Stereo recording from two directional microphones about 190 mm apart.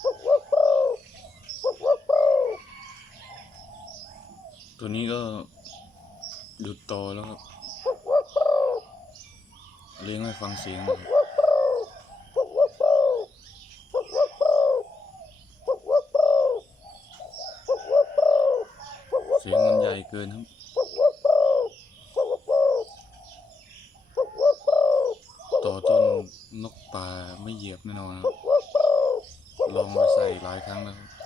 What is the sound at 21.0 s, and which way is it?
Bird, 10° left (ahead or behind).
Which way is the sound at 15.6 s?
5° left (ahead or behind).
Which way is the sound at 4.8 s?
30° left (ahead or behind).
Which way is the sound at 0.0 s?
10° left (ahead or behind).